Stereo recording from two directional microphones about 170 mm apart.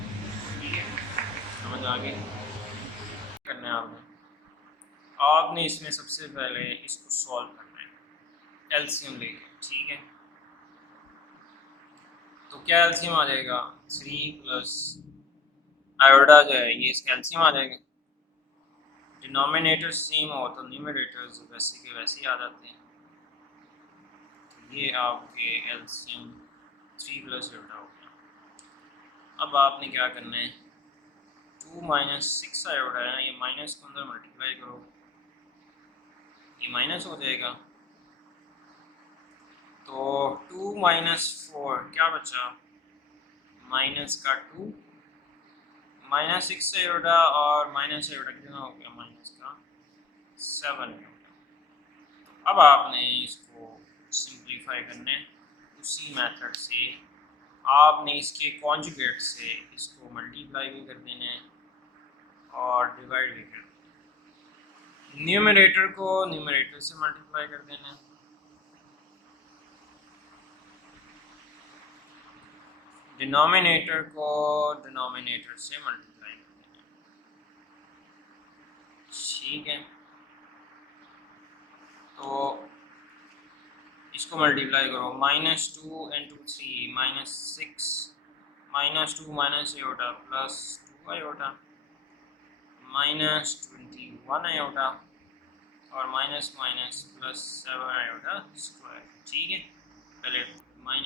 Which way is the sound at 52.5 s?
15° right (ahead or behind).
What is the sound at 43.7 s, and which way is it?
Speech, 15° right (ahead or behind).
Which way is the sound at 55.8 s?
15° right (ahead or behind).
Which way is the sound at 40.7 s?
15° right (ahead or behind).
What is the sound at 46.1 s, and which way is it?
Speech, 15° right (ahead or behind).